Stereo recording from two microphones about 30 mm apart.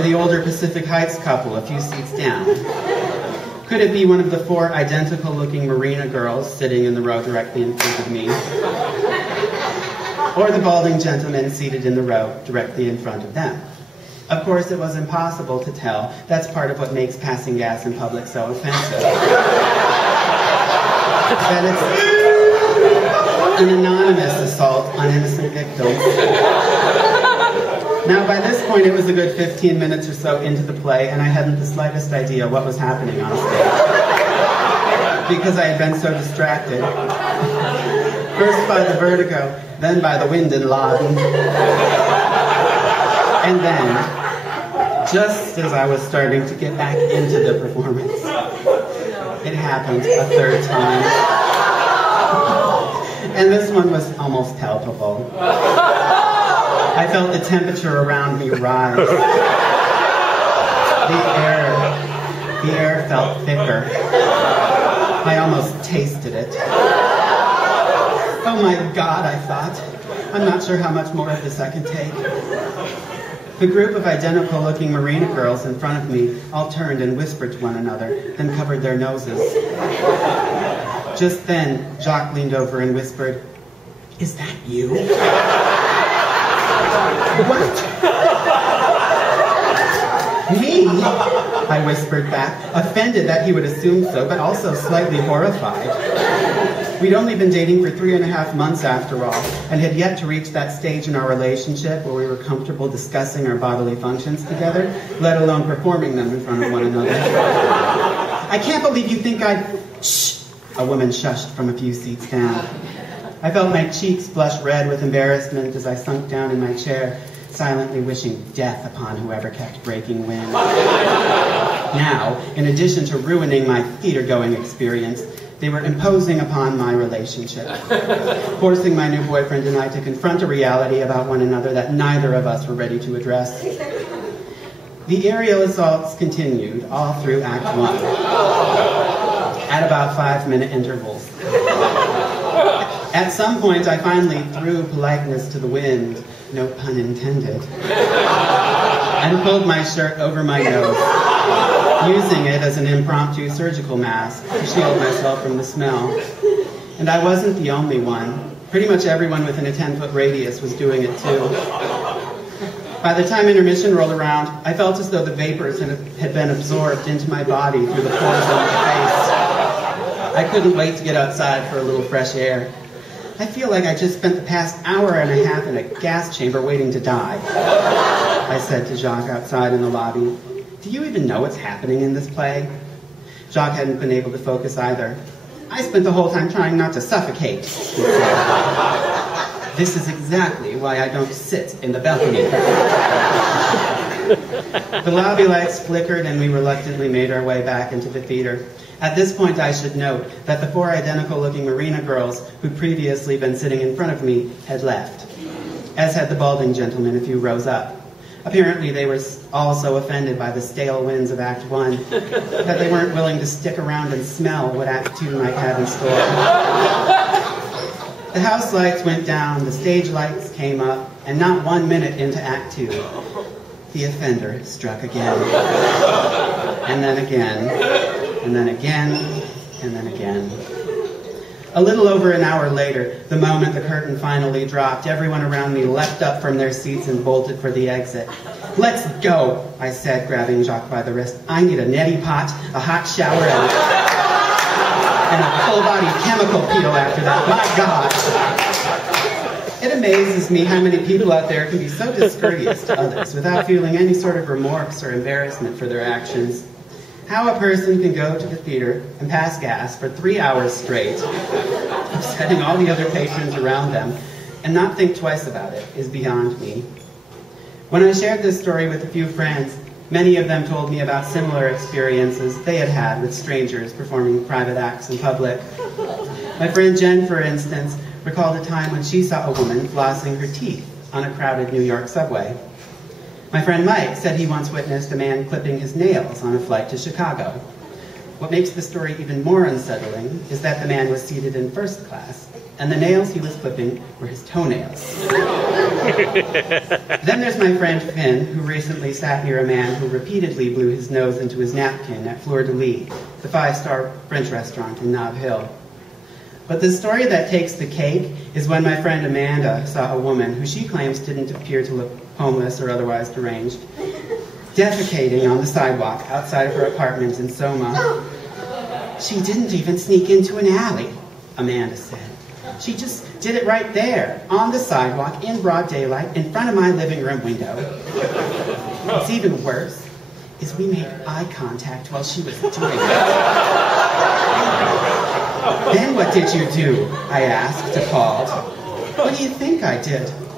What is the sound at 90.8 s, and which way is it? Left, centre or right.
A man's voice, centre.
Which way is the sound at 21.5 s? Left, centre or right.
Centre.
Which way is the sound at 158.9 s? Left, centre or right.
Centre.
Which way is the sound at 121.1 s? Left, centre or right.
Centre.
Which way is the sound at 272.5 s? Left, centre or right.
Centre.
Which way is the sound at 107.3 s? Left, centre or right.
Centre.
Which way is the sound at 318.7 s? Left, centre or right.
Centre.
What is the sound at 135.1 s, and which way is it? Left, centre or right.
A man's voice, centre.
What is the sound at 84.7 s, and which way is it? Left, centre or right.
Chuckle, centre.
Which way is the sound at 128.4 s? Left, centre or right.
Centre.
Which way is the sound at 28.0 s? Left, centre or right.
Right.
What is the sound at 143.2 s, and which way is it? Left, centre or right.
A man's voice, centre.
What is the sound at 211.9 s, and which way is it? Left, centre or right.
Speech, centre.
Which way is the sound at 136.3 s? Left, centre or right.
Centre.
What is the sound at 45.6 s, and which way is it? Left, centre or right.
A man's voice, centre.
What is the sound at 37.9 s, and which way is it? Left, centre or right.
A man's voice, centre.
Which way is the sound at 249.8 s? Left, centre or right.
Centre.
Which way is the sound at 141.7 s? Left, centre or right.
Centre.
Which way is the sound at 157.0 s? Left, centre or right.
Centre.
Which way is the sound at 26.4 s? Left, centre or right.
Right.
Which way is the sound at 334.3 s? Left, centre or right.
Centre.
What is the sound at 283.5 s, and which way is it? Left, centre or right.
A man's voice, centre.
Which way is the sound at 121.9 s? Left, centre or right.
Right.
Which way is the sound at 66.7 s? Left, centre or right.
Centre.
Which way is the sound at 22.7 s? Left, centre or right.
Centre.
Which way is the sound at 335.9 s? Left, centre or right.
Centre.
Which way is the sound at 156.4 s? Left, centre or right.
Centre.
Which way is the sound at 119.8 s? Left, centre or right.
Right.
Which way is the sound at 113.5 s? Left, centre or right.
Centre.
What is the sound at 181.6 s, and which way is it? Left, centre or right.
Speech, centre.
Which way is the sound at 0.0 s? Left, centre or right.
Centre.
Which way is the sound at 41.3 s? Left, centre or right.
Centre.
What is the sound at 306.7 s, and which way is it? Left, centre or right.
Speech, centre.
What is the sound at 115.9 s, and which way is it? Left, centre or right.
A man's voice, right.